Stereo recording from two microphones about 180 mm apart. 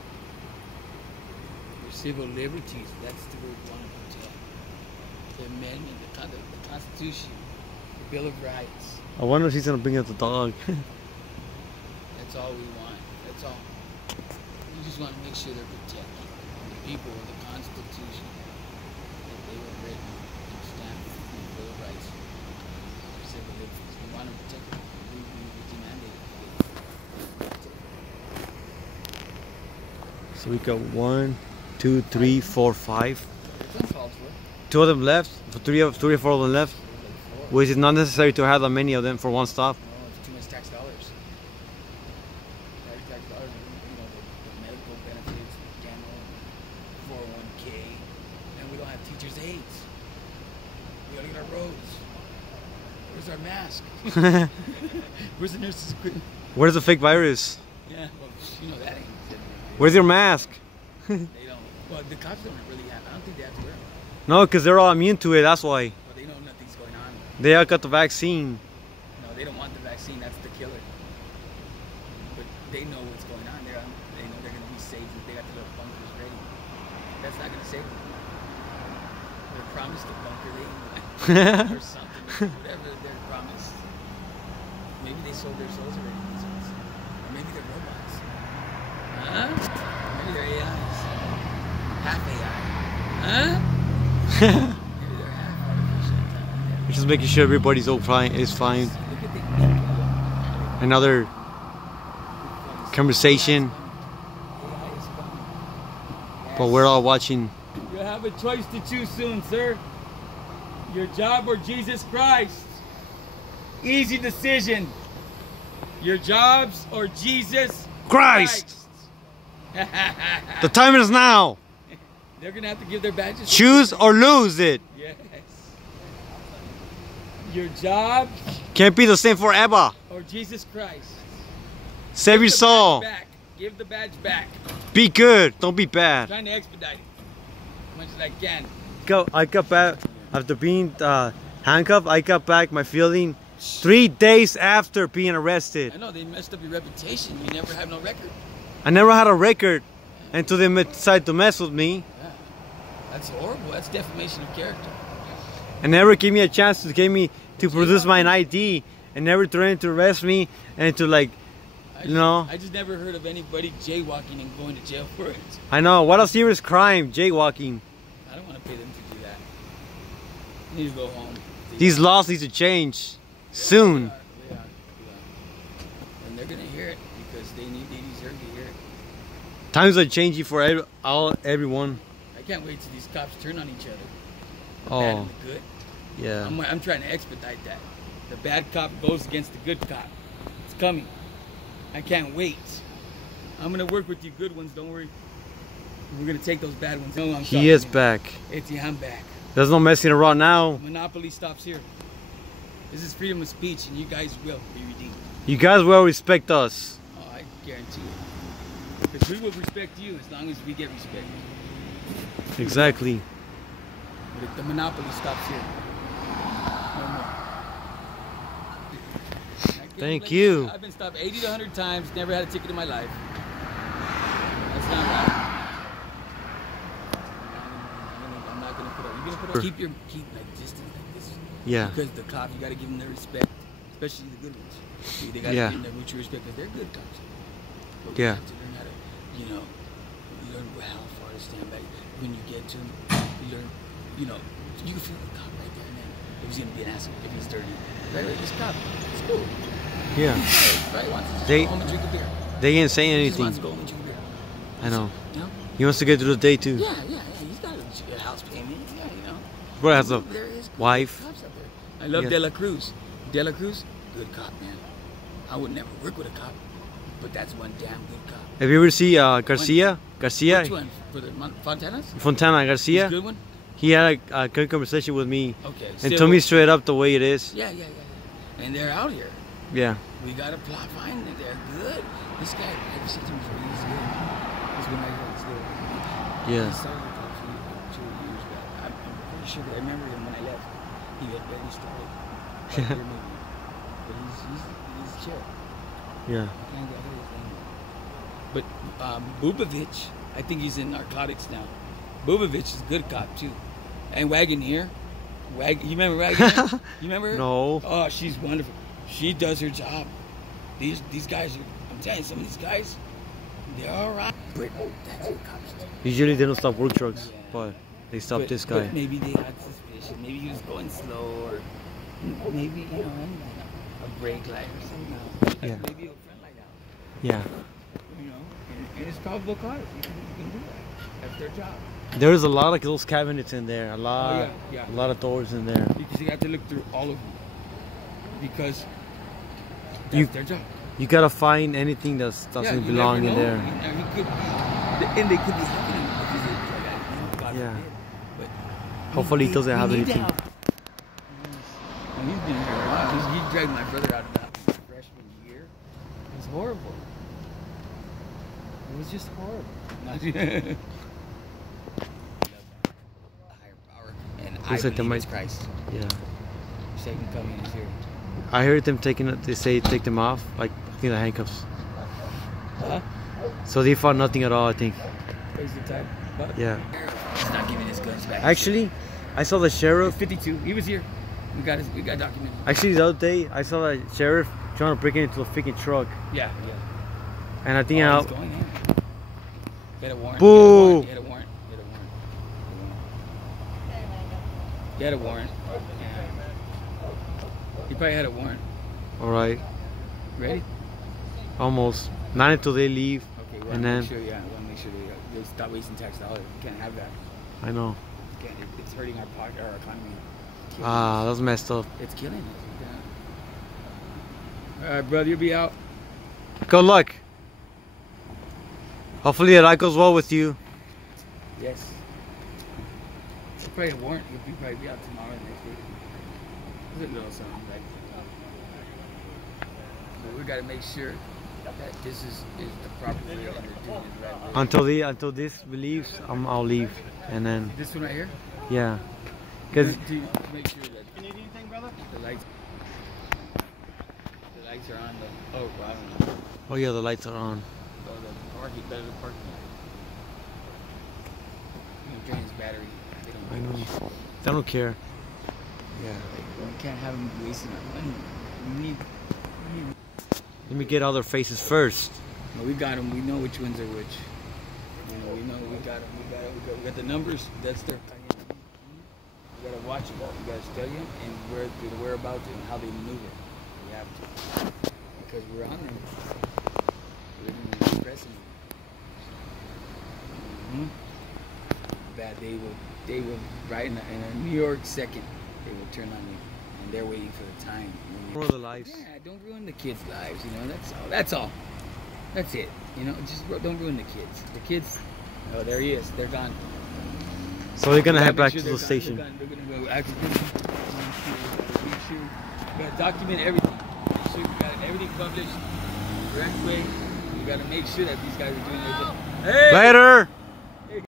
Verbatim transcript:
your civil liberties. That's the word we want to, the amendment, the, the, the Constitution, the Bill of Rights. I wonder if he's gonna bring out the dog. That's all we want. That's all. We just want to make sure they're protected. The people of the Constitution that they were written and stamped in the Bill of Rights, civil liberties. We want to protect them. We, we, we demanded it. So we got one, two, three, four, five. Two of them left. Three of three or four of them left. Was it not necessary to have that many of them for one stop? No, it's too much tax dollars. Tax, tax dollars, you know, the, the medical benefits, dental, four oh one K, and we don't have teachers' aides. We gotta get our roads. Where's our mask? Where's the nurses' equipment? Where's the fake virus? Yeah, well, you know that ain't. Where's your mask? They don't. Well, the cops don't really have. I don't think they have to wear them. No, because they're all immune to it. That's why. Well, they know nothing's going on. They all got the vaccine. No, they don't want the vaccine. That's the killer. But they know what's going on. They're, they know they're going to be safe. They got the little bunkers ready. That's not going to save them. They're promised a bunker. They or something. Whatever they're promised. Maybe they sold their souls already. These ones. Or maybe they're robots. Huh? Maybe they're A Is. Half A I. Huh? Maybe they're half artificial. We're just making sure everybody's all fine is fine. Another conversation. But we're all watching. You have a choice to choose soon, sir. Your job or Jesus Christ. Easy decision. Your jobs or Jesus Christ. The time is now. They're gonna have to give their badges. Choose or lose it. Yes. Your job can't be the same forever. Or Jesus Christ. Save give your soul. Back. Give the badge back. Be good. Don't be bad. I'm trying to expedite it as much as I can. Go. I got back after being uh, handcuffed. I got back my feeling three days after being arrested. I know they messed up your reputation. You never have no record. I never had a record until they decided to mess with me. Yeah. That's horrible. That's defamation of character. And never gave me a chance to give me to produce my I D, and never threatened to arrest me and to like, I you know. I just never heard of anybody jaywalking and going to jail for it. I know. What a serious crime, jaywalking. I don't want to pay them to do that. I need to go home. These laws need to change yeah, soon. They are, they are, they are. And they're gonna hear it because they need, they deserve to hear it. Times are changing for every, all everyone. I can't wait till these cops turn on each other. The oh. bad and the good. Yeah. I'm, I'm trying to expedite that. The bad cop goes against the good cop. It's coming. I can't wait. I'm gonna work with you good ones. Don't worry. We're gonna take those bad ones. No, I'm he is man. back. It's I'm back. There's no messing around now. Monopoly stops here. This is freedom of speech, and you guys will be redeemed. You guys will respect us. Oh, I guarantee it. Because we will respect you as long as we get respect. Exactly. But if the monopoly stops here, no more. Thank you. I've been stopped eighty to a hundred times, never had a ticket in my life. That's not right. I'm not gonna put up. You're gonna put up. Keep your keep like distance like this. Yeah. Because the cops, you gotta give them their respect, especially the good ones. They gotta yeah. give them their mutual respect because they're good cops. But yeah. To learn how to, you know, learn how far to stand back when you get to them. You learn, you know, you can feel the cop right there and then. If he's gonna be an asshole, if he's dirty, right? Right, this cop, it's cool. Yeah. Right, he wants to they, go home and drink a beer. They ain't saying anything. He wants to go home and drink a beer. I know. You know. He wants to get through the day too. Yeah, yeah, yeah. He's got a house payment. Yeah, you know. Bro has a wife. Cops out there. I love yeah. De La Cruz. De La Cruz, good cop, man. I would never work with a cop. But that's one damn good car. Have you ever seen uh, Garcia? One, Garcia? Which one? For the Fontana's? Fontana Garcia. He's a good one? He had a, a good conversation with me. Okay. And Still, told me straight up the way it is. Yeah, yeah, yeah, yeah. And they're out here. Yeah. We got to plot find it. They're good. This guy, I've seen him before. He's good. He's been like that. He's good. Yeah. He started a few, two years back. I'm, I'm pretty sure that I remember him when I left. He had barely started. Like here maybe. But he's, he's, he's chill. Yeah. I can't get everything. But um, Bubovich, I think he's in narcotics now. Bubovich is a good cop too. And Wagoneer. Wag you remember Wagoneer? You remember her? No. Oh, she's wonderful. She does her job. These these guys are, I'm telling you, some of these guys, they're alright. Oh, that's what cops do. Usually they don't stop work trucks, yeah. But they stopped but, this guy. But maybe they had suspicion. Maybe he was going slow, or maybe, you know, a brake light or something. Yeah. Maybe a front light out. Yeah. You know, and, and it's probable cause. You can, you can do that. That's their job. There's a lot of those cabinets in there. A lot, oh, yeah, yeah. a lot of doors in there. Because you have to look through all of them. Because that's you, their job. You gotta find anything that doesn't yeah, belong in there. And, you could, and they could be happening because of that. God yeah. Forbid. But hopefully he doesn't have anything. And he's been here a lot. He's, he dragged my brother out of that freshman year. It was horrible. It was just horrible. I said believe Christ. Yeah. Satan coming is here. I heard them taking it. They say take them off, like I think the handcuffs. Huh? So they found nothing at all. I think. Crazy time. What? Yeah. He's not giving his guns back. Actually, I saw the sheriff. fifty-two. He was here. We got his. We got documented. Actually, the other day I saw the sheriff trying to break into a freaking truck. Yeah. Yeah. And I think oh, out. He's going in. Get a warrant. Boo. Get a warrant. He had a warrant. He probably had a warrant. Alright. Ready? Almost. Not until they leave. Okay, well, and then. Sure, yeah, I want to make sure they, they stop wasting tax dollars. We can't have that. I know. We can't, it, it's hurting our pocket, our economy. Ah, that's messed up. It's killing us. Yeah. Alright, brother, you'll be out. Good luck. Hopefully that goes well with you. Yes. Probably a warrant. He'll probably be out tomorrow or next week. There's a little something like that. But we got to make sure that this is, is the proper way and they're doing it right way. Until the until this leaves, um, I'll leave, and then. This one right here. Yeah. Because. To make sure that. You need anything, brother? The lights. The lights are on. The, oh, I don't know. Oh yeah, the lights are on. Oh, the parking, better the parking. You know, drain his battery. I know. They don't care. Yeah. We can't have them wasting our money. We need, we need. Let me get all their faces first. No, we got them. We know which ones are which. You know, we know we got them. We got, we got, we got the numbers. That's their. We gotta watch them. We gotta study them and where the whereabouts and how they maneuver. We have to because we're on them. We're pressing them. Mm-hmm. That they will. They will, right in a, in a New York second, they will turn on you, and they're waiting for the time. For the lives. Yeah, don't ruin the kids' lives, you know, that's all, that's all. That's it, you know, just don't ruin the kids. The kids, oh, there he is, they're gone. So they're going to head back sure to the station. They're, they're going to go, actually, make sure, you got to document everything. Make sure you got everything published the correct way. You got to make sure that these guys are doing their job. Hey! Later!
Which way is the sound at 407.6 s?
10° left (ahead or behind).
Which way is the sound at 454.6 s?
30° left (ahead or behind).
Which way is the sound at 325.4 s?
Centre (ahead or behind).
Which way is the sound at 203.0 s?
30° left (ahead or behind).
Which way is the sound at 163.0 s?
45° left (ahead or behind).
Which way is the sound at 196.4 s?
25° left (ahead or behind).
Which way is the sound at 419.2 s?
Centre (ahead or behind).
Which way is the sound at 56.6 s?
5° left (ahead or behind).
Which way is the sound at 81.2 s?
5° left (ahead or behind).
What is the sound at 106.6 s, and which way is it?
Speech, centre (ahead or behind).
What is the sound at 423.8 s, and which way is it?
Speech, 50° left (ahead or behind).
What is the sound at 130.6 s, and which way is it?
Speech, 20° left (ahead or behind).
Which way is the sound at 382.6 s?
10° left (ahead or behind).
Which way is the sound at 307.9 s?
40° left (ahead or behind).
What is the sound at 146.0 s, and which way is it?
Speech, 20° left (ahead or behind).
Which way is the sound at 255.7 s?
Centre (ahead or behind).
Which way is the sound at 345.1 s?
45° left (ahead or behind).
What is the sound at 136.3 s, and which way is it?
Speech, 40° left (ahead or behind).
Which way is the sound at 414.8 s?
60° left (ahead or behind).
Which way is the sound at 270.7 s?
25° left (ahead or behind).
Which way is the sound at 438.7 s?
10° left (ahead or behind).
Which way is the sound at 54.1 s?
Centre (ahead or behind).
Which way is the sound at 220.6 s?
30° left (ahead or behind).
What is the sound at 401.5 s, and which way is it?
Speech, 5° left (ahead or behind).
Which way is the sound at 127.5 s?
Centre (ahead or behind).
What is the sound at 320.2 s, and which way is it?
Speech, centre (ahead or behind).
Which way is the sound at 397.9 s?
50° left (ahead or behind).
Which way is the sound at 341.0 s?
15° left (ahead or behind).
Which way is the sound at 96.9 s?
Centre (ahead or behind).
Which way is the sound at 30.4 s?
35° left (ahead or behind).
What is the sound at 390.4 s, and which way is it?
Speech, centre (ahead or behind).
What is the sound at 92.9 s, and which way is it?
Vehicle, centre (ahead or behind).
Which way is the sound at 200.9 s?
50° left (ahead or behind).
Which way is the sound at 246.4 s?
30° left (ahead or behind).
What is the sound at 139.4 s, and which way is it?
Speech, 10° right (ahead or behind).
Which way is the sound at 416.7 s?
5° left (ahead or behind).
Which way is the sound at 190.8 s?
45° left (ahead or behind).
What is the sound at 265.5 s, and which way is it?
Speech, 25° left (ahead or behind).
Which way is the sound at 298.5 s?
30° left (ahead or behind).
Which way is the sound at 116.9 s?
30° left (ahead or behind).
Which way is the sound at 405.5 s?
55° left (ahead or behind).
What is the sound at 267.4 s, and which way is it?
Speech, 25° left (ahead or behind).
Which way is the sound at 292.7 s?
Centre (ahead or behind).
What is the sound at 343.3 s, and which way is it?
Speech, 70° left (ahead or behind).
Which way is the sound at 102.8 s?
Centre (ahead or behind).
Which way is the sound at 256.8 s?
25° left (ahead or behind).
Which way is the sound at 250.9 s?
30° left (ahead or behind).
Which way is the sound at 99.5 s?
Centre (ahead or behind).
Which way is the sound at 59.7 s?
10° left (ahead or behind).